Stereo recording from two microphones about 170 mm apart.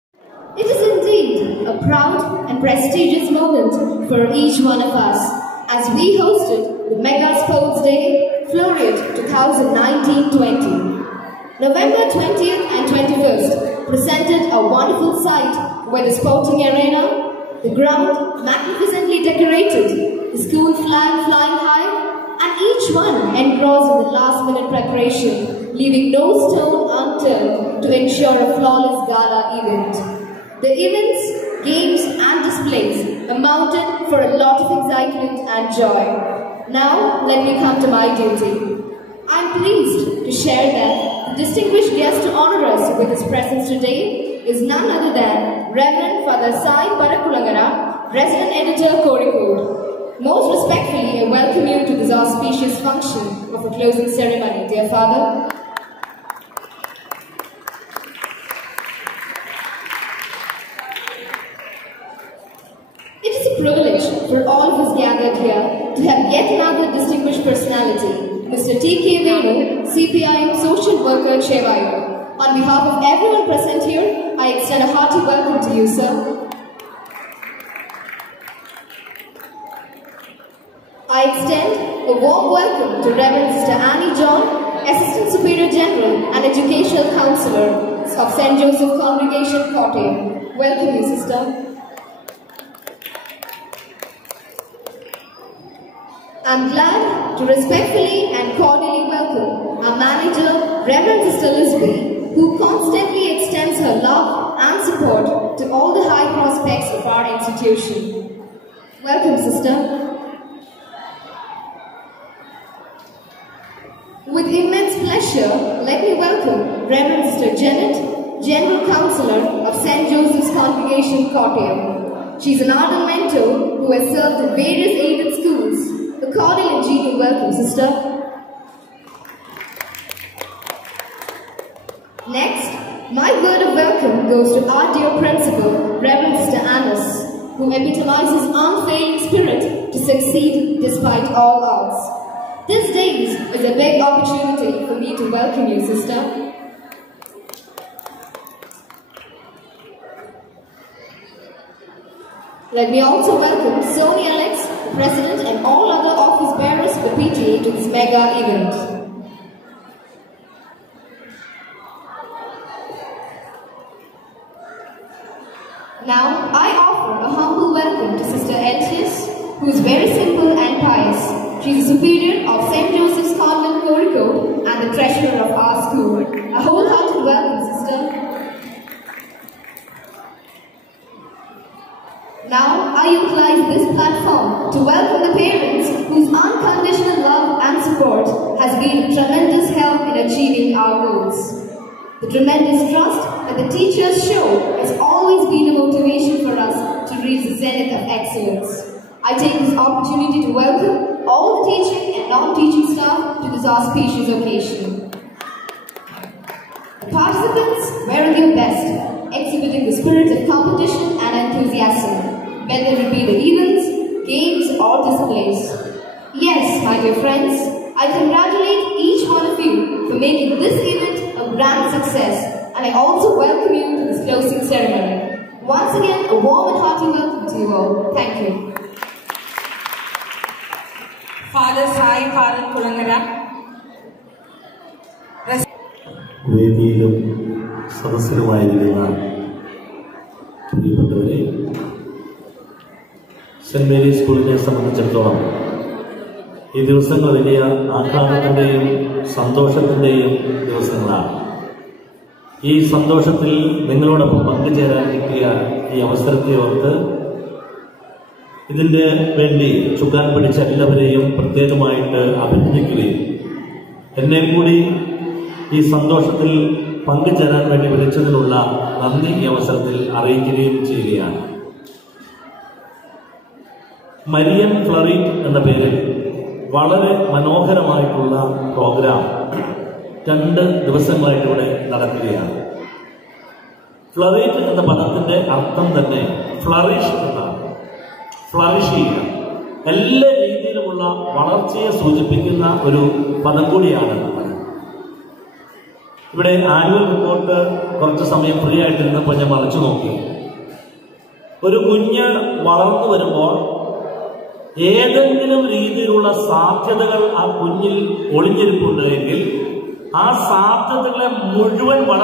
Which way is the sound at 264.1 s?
30° right (ahead or behind).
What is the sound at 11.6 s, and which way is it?
A woman's voice, 40° right (ahead or behind).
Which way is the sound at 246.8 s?
30° right (ahead or behind).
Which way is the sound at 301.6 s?
30° right (ahead or behind).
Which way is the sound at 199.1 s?
35° right (ahead or behind).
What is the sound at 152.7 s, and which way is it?
A woman's voice, 40° right (ahead or behind).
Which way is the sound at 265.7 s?
30° right (ahead or behind).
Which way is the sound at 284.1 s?
30° right (ahead or behind).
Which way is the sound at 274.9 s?
30° right (ahead or behind).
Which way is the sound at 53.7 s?
40° right (ahead or behind).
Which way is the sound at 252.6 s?
30° right (ahead or behind).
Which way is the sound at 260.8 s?
30° right (ahead or behind).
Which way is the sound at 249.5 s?
30° right (ahead or behind).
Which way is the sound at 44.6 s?
40° right (ahead or behind).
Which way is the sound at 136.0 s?
50° right (ahead or behind).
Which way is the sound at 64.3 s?
40° right (ahead or behind).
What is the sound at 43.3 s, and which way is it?
A woman's voice, 40° right (ahead or behind).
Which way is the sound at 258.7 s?
35° right (ahead or behind).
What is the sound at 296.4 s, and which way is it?
Mantra, 30° right (ahead or behind).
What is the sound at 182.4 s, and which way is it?
A woman's voice, 50° right (ahead or behind).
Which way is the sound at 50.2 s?
40° right (ahead or behind).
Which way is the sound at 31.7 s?
40° right (ahead or behind).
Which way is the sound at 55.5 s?
5° left (ahead or behind).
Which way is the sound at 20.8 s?
40° right (ahead or behind).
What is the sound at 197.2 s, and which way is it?
Music, 45° right (ahead or behind).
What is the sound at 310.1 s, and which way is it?
A man's voice, 30° right (ahead or behind).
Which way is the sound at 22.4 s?
40° right (ahead or behind).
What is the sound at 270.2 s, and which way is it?
A man's voice, 30° right (ahead or behind).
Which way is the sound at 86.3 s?
45° right (ahead or behind).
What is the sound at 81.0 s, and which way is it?
A woman's voice, 45° right (ahead or behind).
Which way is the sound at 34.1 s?
40° right (ahead or behind).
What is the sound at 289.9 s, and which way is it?
Chant, 30° right (ahead or behind).